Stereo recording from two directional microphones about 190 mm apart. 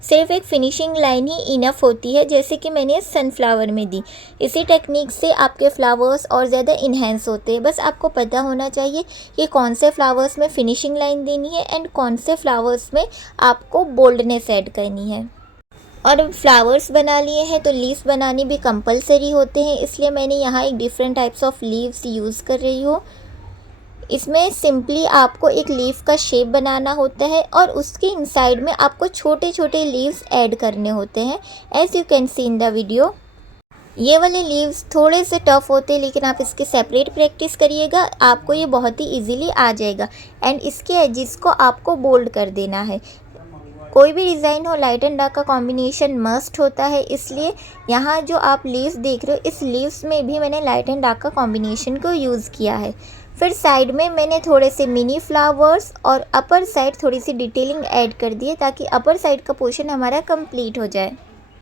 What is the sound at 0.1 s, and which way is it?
A woman's voice, 30° right (ahead or behind).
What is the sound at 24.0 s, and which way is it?
A child's voice, 25° right (ahead or behind).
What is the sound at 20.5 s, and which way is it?
A child's voice, 25° right (ahead or behind).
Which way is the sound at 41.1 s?
15° right (ahead or behind).